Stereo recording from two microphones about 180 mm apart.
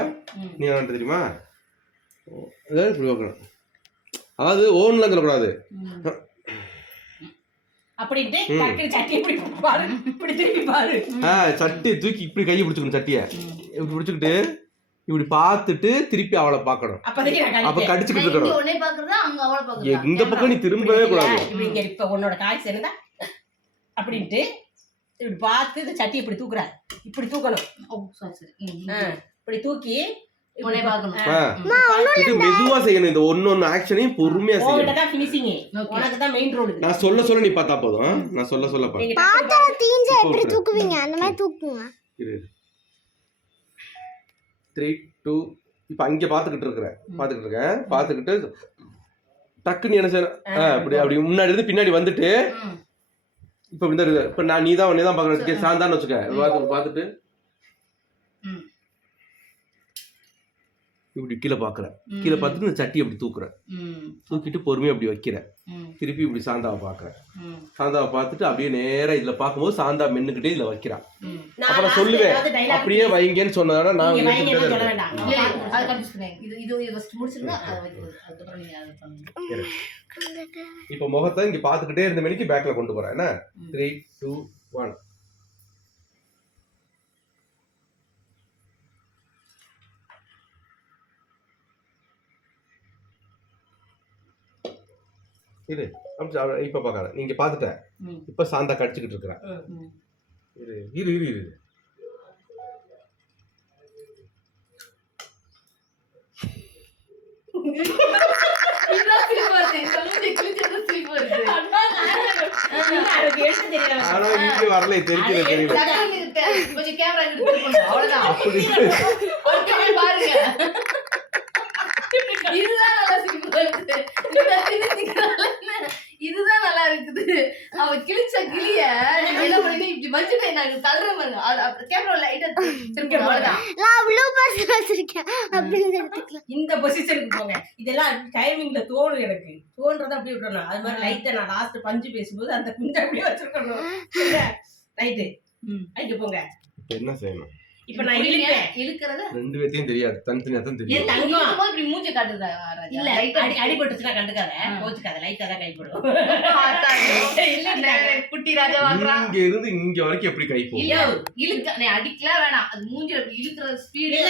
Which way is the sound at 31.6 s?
5° left (ahead or behind).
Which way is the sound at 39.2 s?
15° left (ahead or behind).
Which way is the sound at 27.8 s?
Centre (ahead or behind).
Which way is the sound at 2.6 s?
30° left (ahead or behind).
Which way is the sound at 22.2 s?
20° left (ahead or behind).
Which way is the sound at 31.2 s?
10° right (ahead or behind).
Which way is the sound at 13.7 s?
10° left (ahead or behind).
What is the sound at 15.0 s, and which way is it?
Speech, 20° left (ahead or behind).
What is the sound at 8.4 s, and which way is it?
Speech, 35° left (ahead or behind).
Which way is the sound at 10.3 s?
20° left (ahead or behind).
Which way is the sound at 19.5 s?
10° left (ahead or behind).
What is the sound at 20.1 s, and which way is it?
A man's voice, 5° right (ahead or behind).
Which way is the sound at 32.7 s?
15° right (ahead or behind).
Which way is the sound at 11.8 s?
20° left (ahead or behind).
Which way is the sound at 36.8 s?
45° left (ahead or behind).